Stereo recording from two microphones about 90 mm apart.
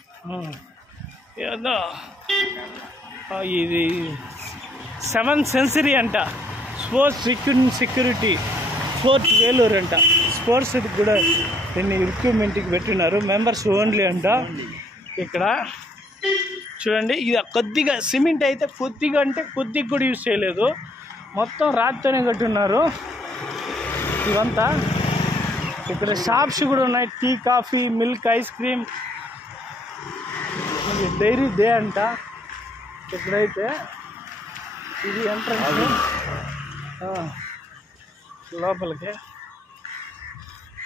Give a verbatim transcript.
ఏదో ఇది seven sensory అంట, స్పోర్ట్స్ సెక్యూరిటీ ఫోర్త్ వేలూరు అంట. స్పోర్ట్స్ కూడా దీన్ని ఎక్విప్మెంట్కి పెట్టినారు, మెంబర్స్ ఓన్లీ అంట. ఇక్కడ చూడండి, ఇది కొద్దిగా సిమెంట్ అయితే కొద్దిగా అంటే కొద్దిగా కూడా యూజ్ చేయలేదు, మొత్తం రాతితోనే కట్టున్నారు ఇవంతా. ఇక్కడ షాప్స్ కూడా ఉన్నాయి, tea coffee milk ice cream dairy day అంట. ఇక్కడైతే ఇది ఎంట్రన్స్ లోపలికి.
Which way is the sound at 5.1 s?
15° right (ahead or behind).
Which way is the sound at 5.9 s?
20° right (ahead or behind).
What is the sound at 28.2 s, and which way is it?
Speech, 20° right (ahead or behind).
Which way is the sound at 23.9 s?
20° left (ahead or behind).